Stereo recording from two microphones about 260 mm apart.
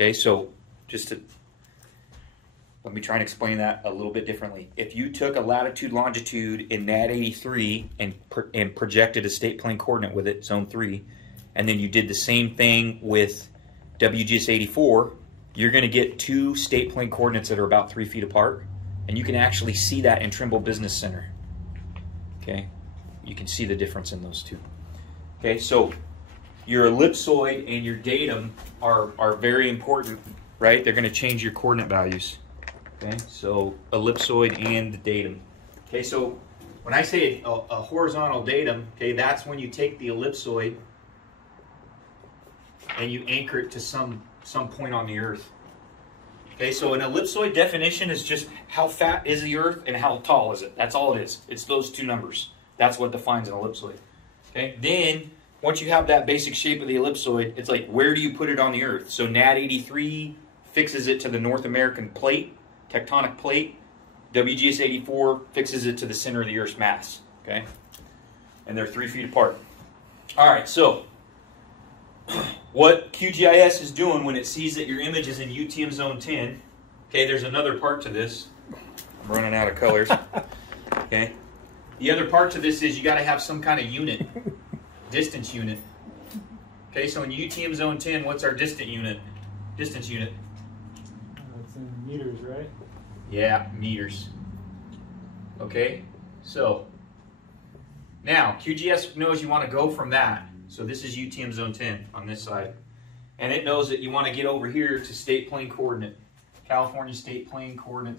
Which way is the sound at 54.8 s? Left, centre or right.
Centre.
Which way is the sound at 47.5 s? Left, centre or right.
Centre.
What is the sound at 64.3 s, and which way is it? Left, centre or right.
A man's voice, centre.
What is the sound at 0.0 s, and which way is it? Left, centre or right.
Speech, centre.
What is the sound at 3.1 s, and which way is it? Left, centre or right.
Speech, centre.